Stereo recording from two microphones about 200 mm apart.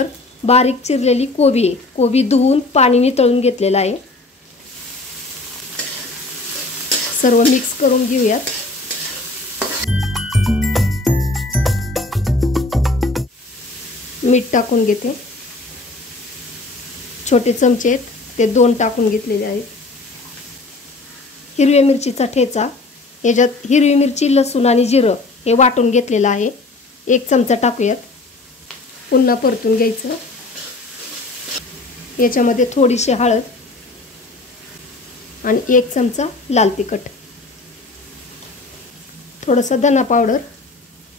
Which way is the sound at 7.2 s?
40° left (ahead or behind).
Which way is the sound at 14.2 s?
35° left (ahead or behind).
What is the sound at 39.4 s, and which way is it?
A woman's voice, 35° left (ahead or behind).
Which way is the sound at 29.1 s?
45° left (ahead or behind).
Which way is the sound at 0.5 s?
30° left (ahead or behind).